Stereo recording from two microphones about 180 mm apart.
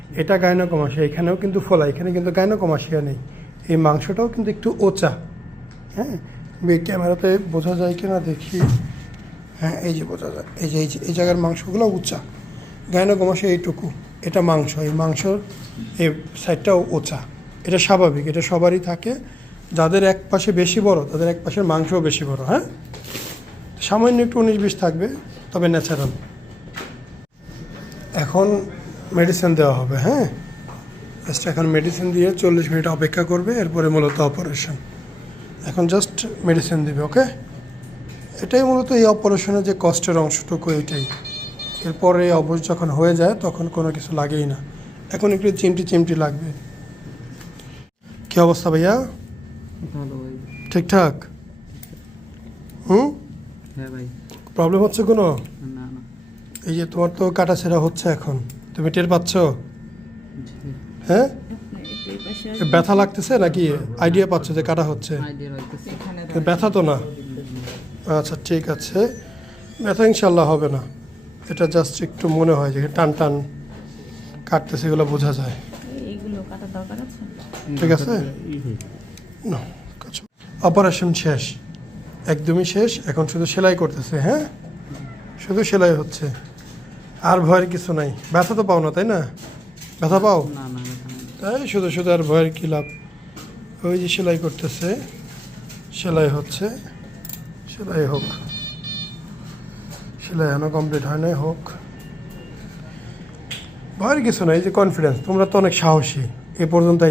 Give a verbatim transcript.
এটা গাইনোকমাসিয়া, এখানেও কিন্তু ফোলা, এখানে কিন্তু গাইনোকমাসিয়া নেই। এই মাংসটাও কিন্তু একটু ওচা, হ্যাঁ ক্যামেরাতে বোঝা যায় কিনা দেখি, হ্যাঁ এই যে বোঝা যায়, এই যে এই যে এই জায়গার মাংসগুলো উঁচা, গাইনোকমাসিয়া এইটুকু, এটা মাংস, এই মাংসর এই সাইডটাও ওচা। এটা স্বাভাবিক, এটা সবারই থাকে, যাদের এক পাশে বেশি বড় তাদের এক পাশের মাংসও বেশি বড়। হ্যাঁ সামান্য একটু উনিশ বিশ থাকবে, তবে ন্যাচারাল। এখন মেডিসিন দেওয়া হবে। হ্যাঁ জাস্ট এখন মেডিসিন দিয়ে চল্লিশ মিনিট অপেক্ষা করবে, এরপরে মূলত অপারেশন। এখন জাস্ট মেডিসিন দিবে, ওকে? এটাই মূলত এই অপারেশনের যে কষ্টের অংশটুকু, এইটাই। এরপরে অবশ যখন হয়ে যায় তখন কোনো কিছু লাগেই না। এখন একটু চিমটি চিমটি লাগবে। কী অবস্থা ভাইয়া? ঠিকঠাক? হুম প্রবলেম হচ্ছে কোনো? এই যে তোমার তো কাটাছেঁড়া হচ্ছে, এখন তুমি টের পাচ্ছ? হ্যাঁ ব্যথা লাগতেছে নাকি আইডিয়া পাচ্ছ যে কাটা হচ্ছে? ব্যথা তো না? আচ্ছা ঠিক আছে, ব্যথা ইনশাল্লাহ হবে না। এটা জাস্ট একটু মনে হয় যে টান টান কাটতেছে, এগুলো বোঝা যায়। ঠিক আছে, অপারেশন শেষ, একদমই শেষ। এখন শুধু সেলাই করতেছে। হ্যাঁ শুধু সেলাই হচ্ছে, আর ভয়ের কিছু নাই। ব্যথা তো পাও না তাই না? ব্যথা পাও? তাই শুধু শুধু আর ভয়ের কী লাভ? ওই যে সেলাই করতেছে, সেলাই হচ্ছে, সেলাই হোক, সেলাই এখনো কমপ্লিট হয় নাই, হোক, ভয়ের কিছু নাই। এই যে কনফিডেন্স, তোমরা তো অনেক সাহসী এ পর্যন্ত।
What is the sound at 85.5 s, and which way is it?
A man's voice, centre (ahead or behind).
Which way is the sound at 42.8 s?
15° left (ahead or behind).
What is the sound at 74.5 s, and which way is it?
A man's voice, 5° left (ahead or behind).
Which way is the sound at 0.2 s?
10° right (ahead or behind).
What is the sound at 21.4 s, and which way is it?
Speech, 15° left (ahead or behind).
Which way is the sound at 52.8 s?
5° left (ahead or behind).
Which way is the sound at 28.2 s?
25° left (ahead or behind).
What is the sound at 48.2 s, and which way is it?
Speech, centre (ahead or behind).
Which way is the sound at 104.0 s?
5° left (ahead or behind).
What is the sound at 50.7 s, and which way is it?
Speech, centre (ahead or behind).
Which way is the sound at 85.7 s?
Centre (ahead or behind).